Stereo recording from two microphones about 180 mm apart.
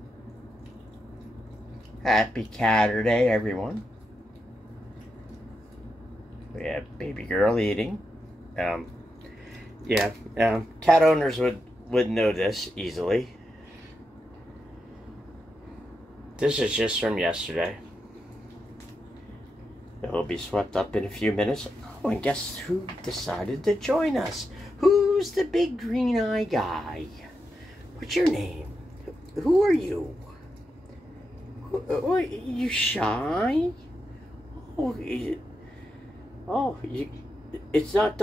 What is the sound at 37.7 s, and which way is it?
Speech, 5° left (ahead or behind).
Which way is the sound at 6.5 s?
5° left (ahead or behind).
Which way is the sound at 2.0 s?
Centre (ahead or behind).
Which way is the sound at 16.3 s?
5° right (ahead or behind).